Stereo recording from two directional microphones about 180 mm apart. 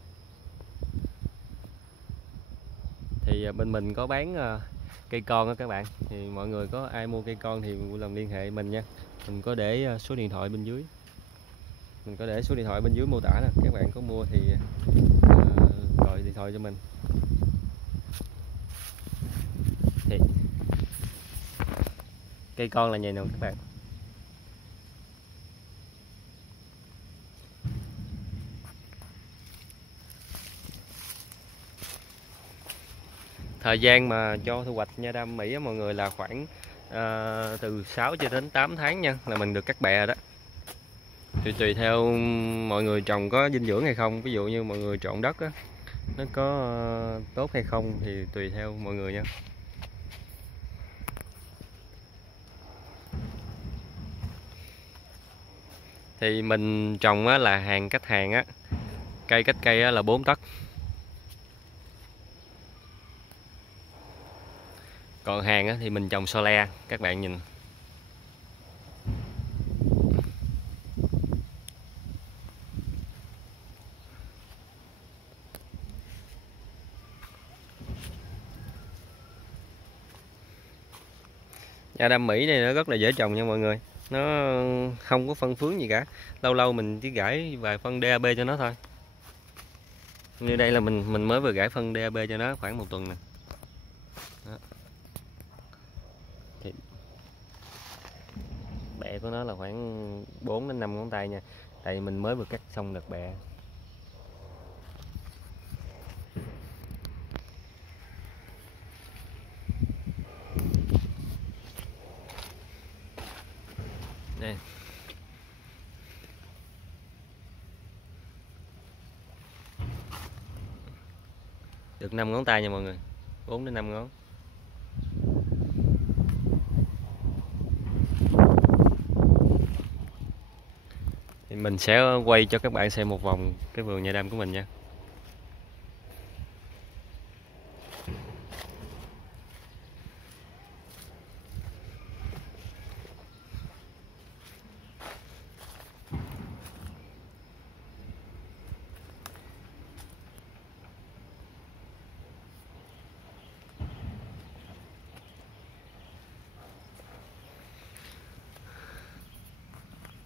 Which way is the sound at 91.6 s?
5° right (ahead or behind).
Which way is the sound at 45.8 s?
5° right (ahead or behind).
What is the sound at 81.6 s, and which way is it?
Speech, 10° right (ahead or behind).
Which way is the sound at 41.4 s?
5° left (ahead or behind).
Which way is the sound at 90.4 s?
15° left (ahead or behind).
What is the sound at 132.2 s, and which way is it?
Speech, 20° right (ahead or behind).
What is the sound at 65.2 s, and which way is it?
Speech, centre (ahead or behind).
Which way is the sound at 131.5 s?
15° left (ahead or behind).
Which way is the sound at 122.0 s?
Centre (ahead or behind).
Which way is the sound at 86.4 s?
5° right (ahead or behind).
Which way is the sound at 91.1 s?
Centre (ahead or behind).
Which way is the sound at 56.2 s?
10° right (ahead or behind).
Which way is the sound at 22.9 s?
10° left (ahead or behind).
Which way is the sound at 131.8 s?
5° right (ahead or behind).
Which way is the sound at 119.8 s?
35° left (ahead or behind).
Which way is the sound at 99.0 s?
10° left (ahead or behind).